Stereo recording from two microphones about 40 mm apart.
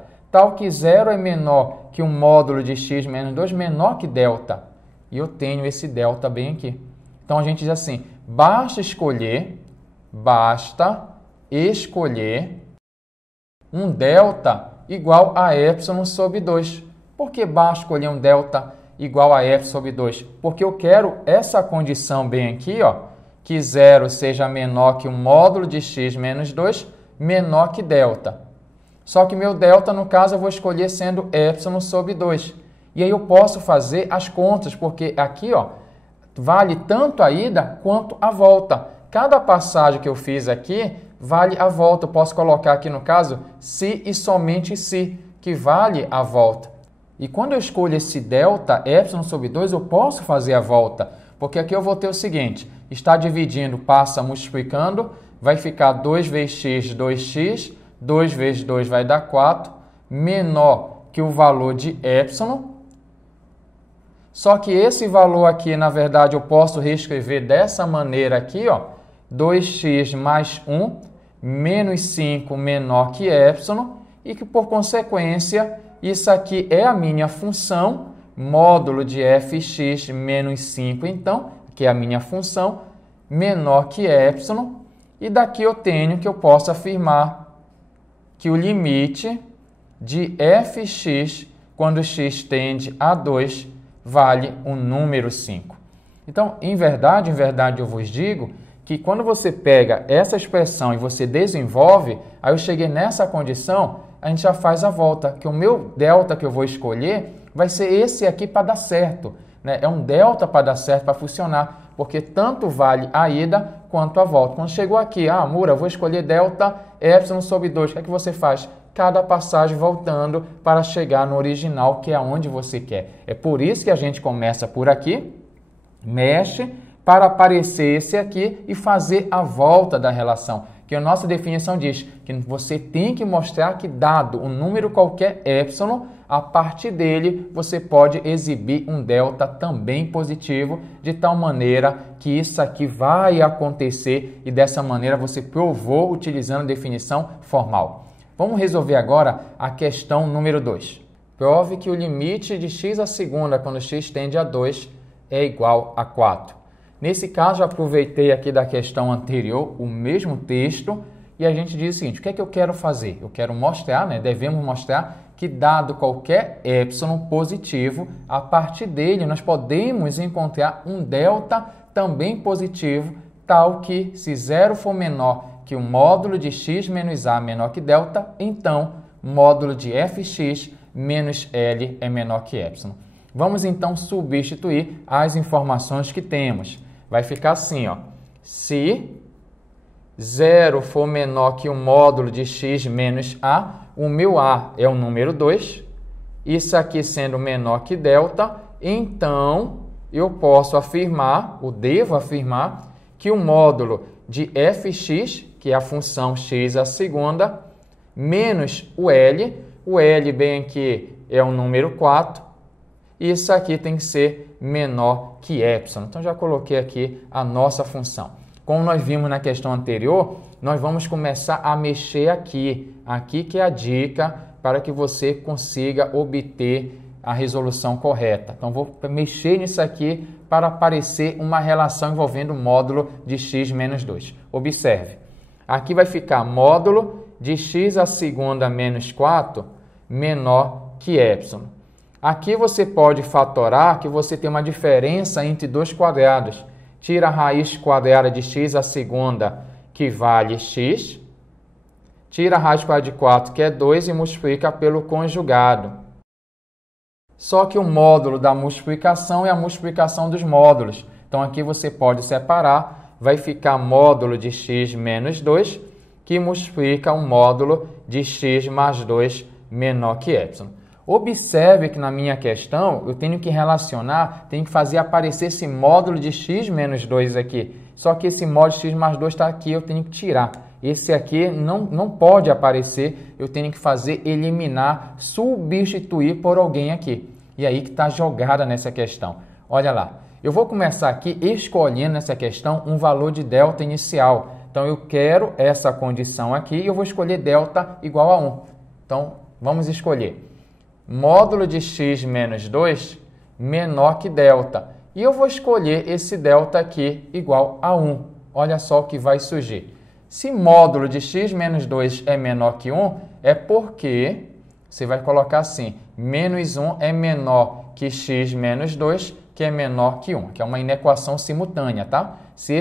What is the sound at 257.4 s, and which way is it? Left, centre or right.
Speech, right.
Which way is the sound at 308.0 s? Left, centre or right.
Right.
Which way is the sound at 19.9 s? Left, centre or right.
Right.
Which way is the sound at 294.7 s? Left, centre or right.
Right.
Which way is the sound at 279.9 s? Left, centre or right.
Right.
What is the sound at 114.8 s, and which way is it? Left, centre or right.
A man's voice, centre.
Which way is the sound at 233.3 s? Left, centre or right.
Right.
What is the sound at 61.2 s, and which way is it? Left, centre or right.
Speech, right.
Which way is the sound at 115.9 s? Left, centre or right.
Centre.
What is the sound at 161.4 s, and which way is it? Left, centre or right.
Speech, right.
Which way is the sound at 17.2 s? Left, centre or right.
Right.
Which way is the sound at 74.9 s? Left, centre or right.
Centre.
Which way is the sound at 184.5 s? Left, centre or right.
Right.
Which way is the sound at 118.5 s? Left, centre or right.
Centre.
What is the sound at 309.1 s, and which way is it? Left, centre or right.
Speech, centre.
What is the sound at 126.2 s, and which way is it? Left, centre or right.
Speech, right.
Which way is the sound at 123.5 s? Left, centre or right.
Right.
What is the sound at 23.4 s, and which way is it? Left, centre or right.
A woman's voice, right.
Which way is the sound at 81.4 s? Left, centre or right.
Right.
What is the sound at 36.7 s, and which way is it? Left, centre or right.
A woman's voice, right.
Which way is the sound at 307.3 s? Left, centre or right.
Right.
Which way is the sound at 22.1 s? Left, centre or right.
Centre.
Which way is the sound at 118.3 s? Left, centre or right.
Centre.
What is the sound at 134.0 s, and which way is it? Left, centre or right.
Speech, right.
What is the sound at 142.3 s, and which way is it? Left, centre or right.
Speech, right.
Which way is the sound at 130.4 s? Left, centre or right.
Right.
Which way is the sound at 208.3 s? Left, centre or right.
Right.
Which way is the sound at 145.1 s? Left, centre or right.
Right.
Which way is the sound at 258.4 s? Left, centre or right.
Right.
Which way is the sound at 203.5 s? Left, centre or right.
Right.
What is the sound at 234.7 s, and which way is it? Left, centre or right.
Speech, right.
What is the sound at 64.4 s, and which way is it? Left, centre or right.
Speech, right.